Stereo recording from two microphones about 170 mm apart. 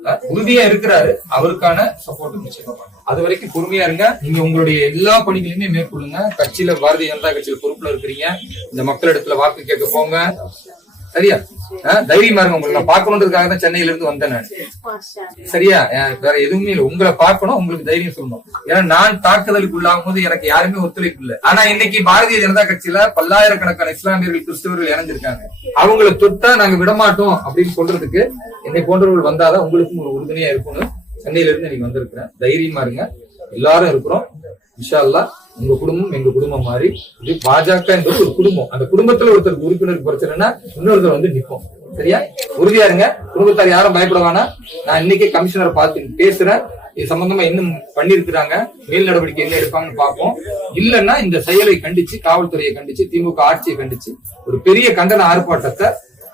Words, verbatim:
உறுதியா இருக்கிறாரு, அவருக்கான சப்போர்ட் நிச்சயமா பண்ணும். அது வரைக்கும் பொறுமையா இருங்க. நீங்க உங்களுடைய எல்லா பணிகளையுமே மேற்கொள்ளுங்க. கட்சியில பாரதிய ஜனதா கட்சியில பொறுப்புல இருக்கிறீங்க, இந்த மக்களிடத்துல வாக்கு கேட்க போங்க. சரியா? தைரியமா இருங்க. உங்களை நான் பாக்கணுன்றதுக்காக தான் சென்னையில இருந்து வந்தேன் நான். சரியா? வேற எதுவுமே இல்லை. உங்களை பார்க்கணும், உங்களுக்கு தைரியம் சொல்லணும். ஏன்னா நான் தாக்குதலுக்கு உள்ளாகும் போது எனக்கு யாருமே ஒத்துழைப்பு இல்லை. ஆனா இன்னைக்கு பாரதிய ஜனதா கட்சியில பல்லாயிரக்கணக்கான இஸ்லாமியர்கள், கிறிஸ்தவர்கள் இணைஞ்சிருக்காங்க. அவங்களை தொட்டா நாங்க விடமாட்டோம் அப்படின்னு சொல்றதுக்கு என்னை போன்றவர்கள் வந்தாதான் உங்களுக்கும் ஒரு உறுதுணையா இருக்கும்னு சென்னையில இருந்து நீங்க வந்திருக்கிறேன். தைரியமா இருங்க. எல்லாரும் இருக்கிறோம். இன்ஷா அல்லாஹ் உங்க குடும்பம் எங்க குடும்பம் மாதிரி. இது பாஜக என்பது ஒரு குடும்பம். அந்த குடும்பத்துல ஒருத்தருக்கு உறுப்பினருக்கு பிரச்சனைனா இன்னொருத்தர் வந்து நிற்போம். சரியா? உறுதியா இருங்க. குடும்பத்தார் யாரும் பயப்படவானா. நான் இன்னைக்கே கமிஷனரை பார்த்து பேசுறேன். இது சம்பந்தமா இன்னும் பண்ணிருக்கிறாங்க, மேல் நடவடிக்கை என்ன எடுப்பாங்கன்னு பார்ப்போம். இல்லைன்னா இந்த செயலை கண்டிச்சு, காவல்துறையை கண்டிச்சு, திமுக ஆட்சியை கண்டிச்சு ஒரு பெரிய கண்டன ஆர்ப்பாட்டத்தை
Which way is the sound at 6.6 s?
Centre (ahead or behind).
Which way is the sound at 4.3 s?
15° left (ahead or behind).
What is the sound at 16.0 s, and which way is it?
Speech, centre (ahead or behind).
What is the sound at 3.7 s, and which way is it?
Speech, centre (ahead or behind).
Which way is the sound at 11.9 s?
Centre (ahead or behind).